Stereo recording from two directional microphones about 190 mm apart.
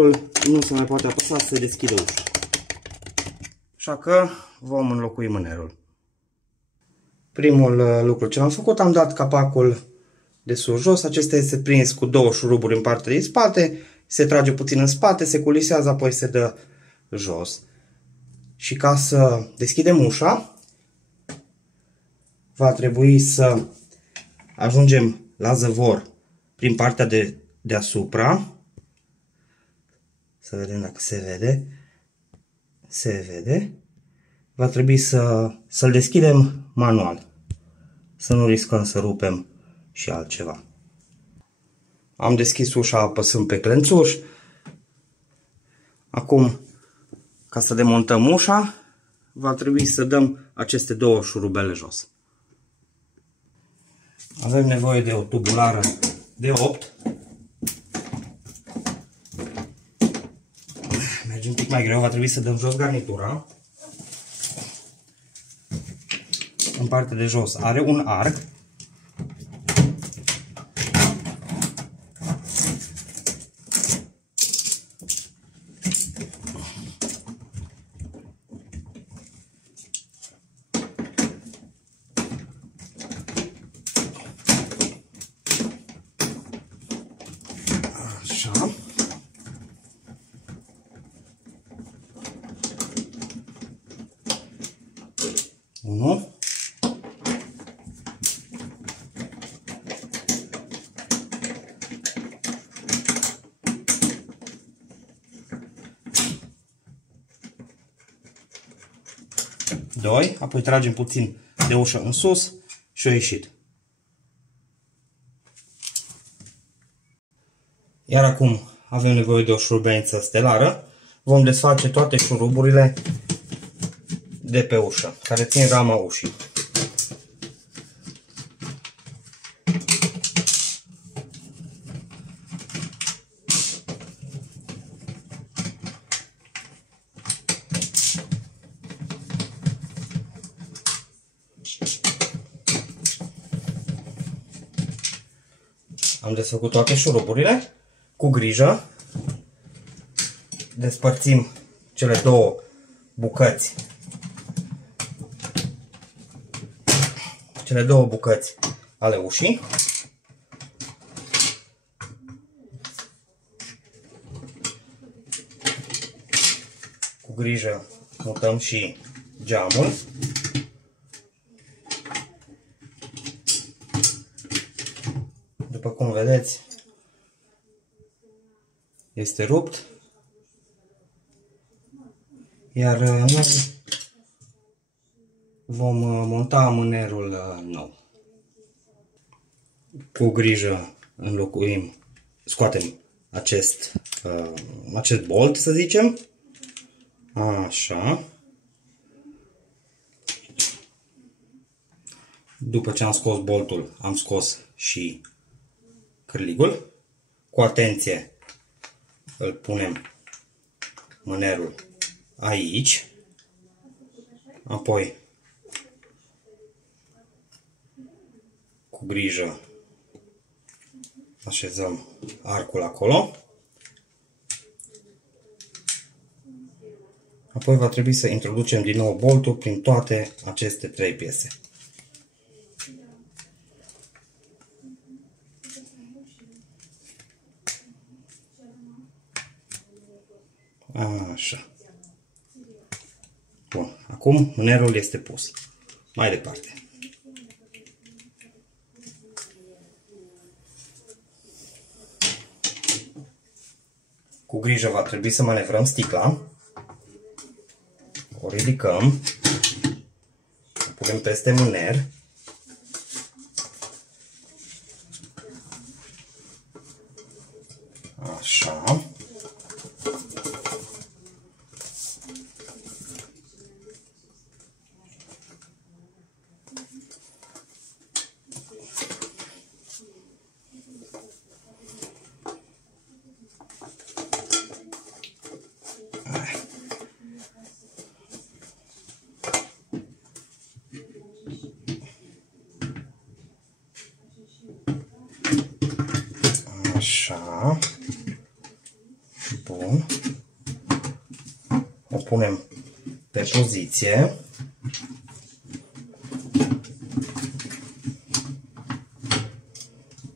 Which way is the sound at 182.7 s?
40° right (ahead or behind).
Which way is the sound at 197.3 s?
50° right (ahead or behind).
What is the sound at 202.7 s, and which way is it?
Speech, 45° right (ahead or behind).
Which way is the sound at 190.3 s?
45° right (ahead or behind).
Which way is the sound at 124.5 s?
Centre (ahead or behind).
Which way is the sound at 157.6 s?
5° left (ahead or behind).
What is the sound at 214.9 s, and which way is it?
Speech, 45° right (ahead or behind).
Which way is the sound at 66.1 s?
10° left (ahead or behind).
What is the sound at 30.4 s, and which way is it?
Speech, 5° left (ahead or behind).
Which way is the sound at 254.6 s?
30° right (ahead or behind).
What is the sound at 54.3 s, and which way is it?
Speech, 30° left (ahead or behind).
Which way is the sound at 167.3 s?
25° right (ahead or behind).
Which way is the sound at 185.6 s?
40° right (ahead or behind).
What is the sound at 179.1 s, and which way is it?
Mantra, 40° right (ahead or behind).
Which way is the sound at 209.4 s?
40° right (ahead or behind).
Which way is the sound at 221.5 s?
40° right (ahead or behind).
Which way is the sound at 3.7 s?
5° right (ahead or behind).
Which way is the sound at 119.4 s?
35° right (ahead or behind).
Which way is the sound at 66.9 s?
30° left (ahead or behind).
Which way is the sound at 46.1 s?
5° left (ahead or behind).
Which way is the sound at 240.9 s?
45° right (ahead or behind).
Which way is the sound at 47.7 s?
5° left (ahead or behind).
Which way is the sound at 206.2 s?
40° right (ahead or behind).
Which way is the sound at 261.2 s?
20° right (ahead or behind).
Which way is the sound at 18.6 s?
Centre (ahead or behind).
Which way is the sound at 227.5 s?
40° right (ahead or behind).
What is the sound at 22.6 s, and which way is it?
Speech, 5° left (ahead or behind).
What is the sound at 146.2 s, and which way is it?
Speech, 30° right (ahead or behind).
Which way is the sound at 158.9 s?
25° right (ahead or behind).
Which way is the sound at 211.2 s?
40° right (ahead or behind).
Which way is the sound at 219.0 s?
40° right (ahead or behind).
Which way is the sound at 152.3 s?
Centre (ahead or behind).